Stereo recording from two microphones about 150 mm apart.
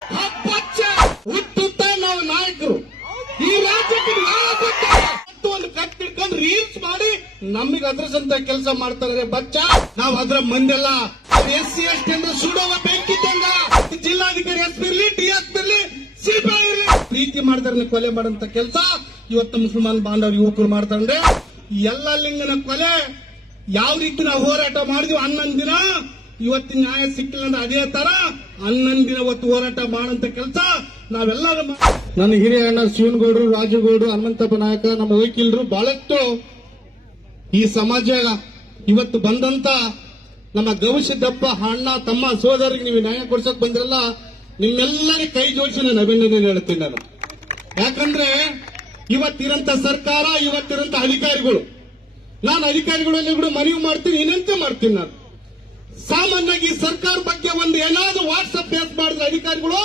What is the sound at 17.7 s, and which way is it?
Speech, 30° right (ahead or behind).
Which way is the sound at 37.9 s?
35° right (ahead or behind).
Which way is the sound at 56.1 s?
30° right (ahead or behind).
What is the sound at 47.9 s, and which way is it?
Speech, 45° right (ahead or behind).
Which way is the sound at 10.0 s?
30° right (ahead or behind).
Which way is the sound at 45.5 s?
35° right (ahead or behind).